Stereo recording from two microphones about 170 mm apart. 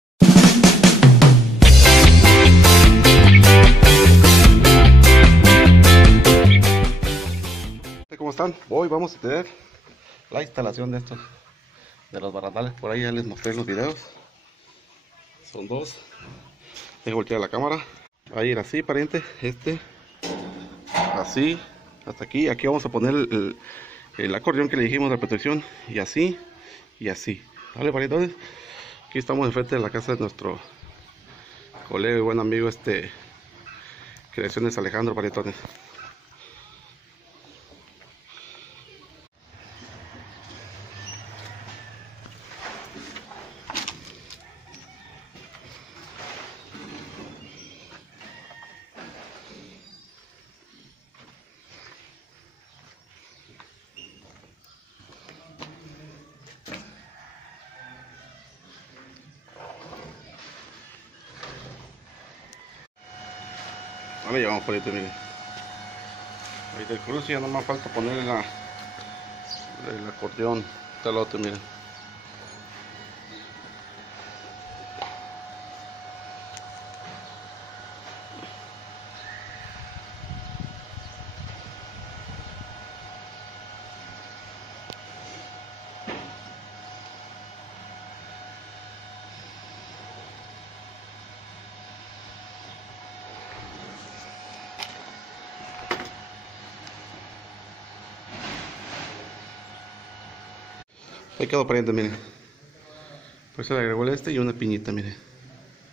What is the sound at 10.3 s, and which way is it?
A man's voice, 10° right (ahead or behind).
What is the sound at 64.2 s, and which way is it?
Speech, 10° left (ahead or behind).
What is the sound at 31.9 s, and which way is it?
Speech, 5° left (ahead or behind).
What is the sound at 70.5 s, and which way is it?
Speech, centre (ahead or behind).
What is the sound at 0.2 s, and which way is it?
Drum, centre (ahead or behind).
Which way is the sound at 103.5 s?
5° left (ahead or behind).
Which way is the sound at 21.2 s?
Centre (ahead or behind).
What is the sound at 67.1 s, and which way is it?
Speech, 5° right (ahead or behind).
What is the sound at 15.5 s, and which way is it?
Speech, 40° left (ahead or behind).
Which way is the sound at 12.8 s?
10° left (ahead or behind).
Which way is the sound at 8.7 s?
25° left (ahead or behind).